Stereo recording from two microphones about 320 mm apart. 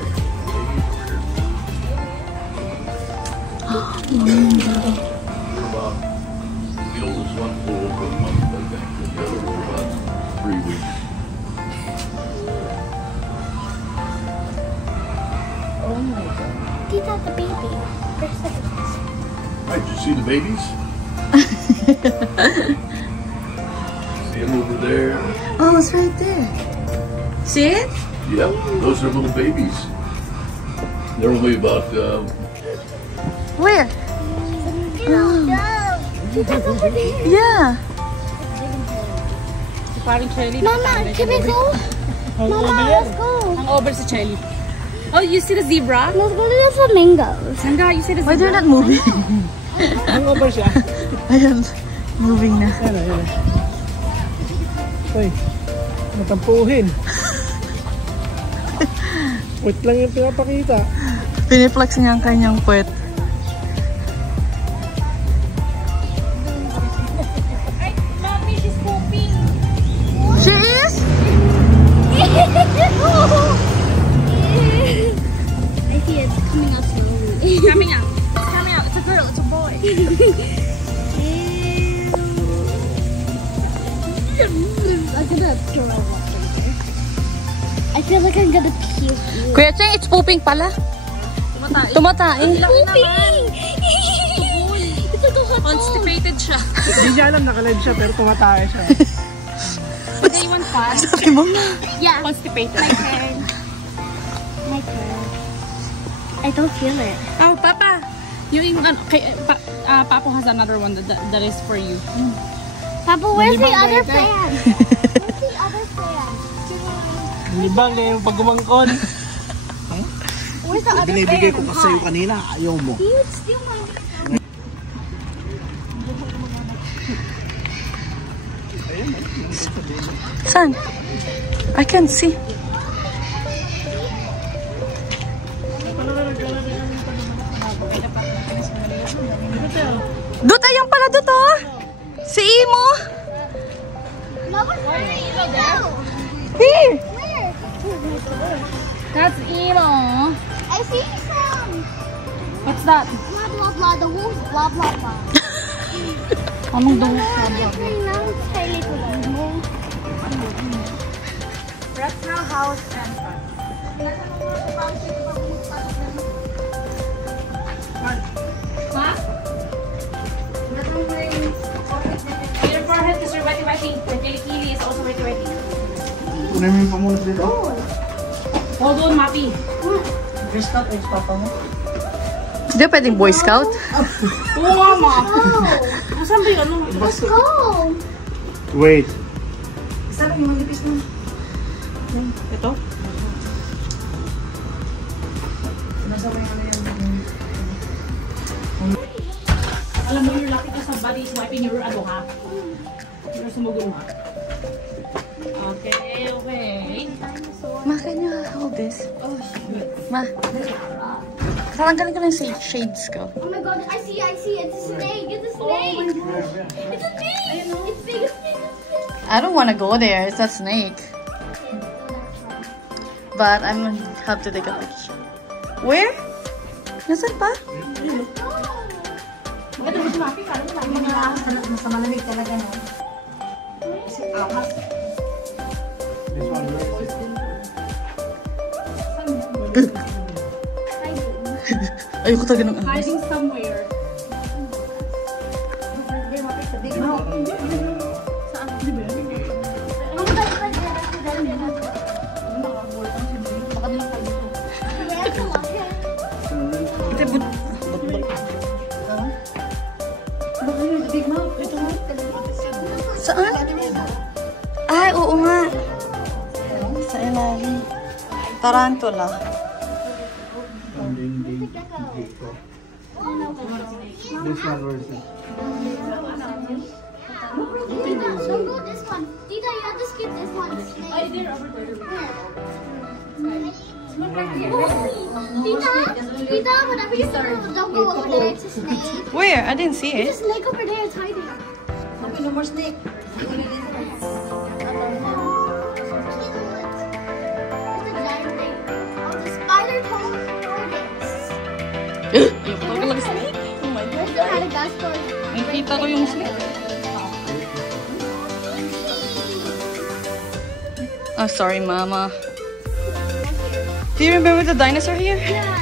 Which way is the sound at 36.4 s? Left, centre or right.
Centre.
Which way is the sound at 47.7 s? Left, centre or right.
Right.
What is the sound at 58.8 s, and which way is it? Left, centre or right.
Music, centre.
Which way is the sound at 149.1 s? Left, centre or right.
Right.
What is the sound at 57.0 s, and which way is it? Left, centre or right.
Music, centre.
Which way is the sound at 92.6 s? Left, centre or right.
Centre.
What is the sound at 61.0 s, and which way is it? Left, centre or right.
A woman's voice, centre.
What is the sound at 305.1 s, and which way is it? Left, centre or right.
Speech, centre.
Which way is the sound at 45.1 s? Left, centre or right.
Right.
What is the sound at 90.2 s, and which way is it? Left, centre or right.
Speech, centre.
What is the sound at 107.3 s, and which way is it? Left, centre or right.
Music, left.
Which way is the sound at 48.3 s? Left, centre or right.
Centre.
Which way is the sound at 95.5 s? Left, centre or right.
Centre.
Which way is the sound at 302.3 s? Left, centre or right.
Centre.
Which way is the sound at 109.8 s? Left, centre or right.
Left.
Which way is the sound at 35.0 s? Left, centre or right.
Centre.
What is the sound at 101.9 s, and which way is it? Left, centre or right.
Speech, right.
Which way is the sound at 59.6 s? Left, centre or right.
Right.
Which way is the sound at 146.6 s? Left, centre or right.
Centre.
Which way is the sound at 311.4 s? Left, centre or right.
Centre.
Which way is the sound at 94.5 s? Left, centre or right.
Centre.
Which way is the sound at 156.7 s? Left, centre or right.
Centre.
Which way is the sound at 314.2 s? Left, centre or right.
Centre.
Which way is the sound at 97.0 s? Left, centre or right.
Right.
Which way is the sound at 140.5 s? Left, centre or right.
Centre.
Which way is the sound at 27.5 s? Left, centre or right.
Centre.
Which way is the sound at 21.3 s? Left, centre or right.
Centre.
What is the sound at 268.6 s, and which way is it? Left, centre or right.
Speech, centre.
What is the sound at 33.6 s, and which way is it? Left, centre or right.
Speech, centre.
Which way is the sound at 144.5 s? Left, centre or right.
Right.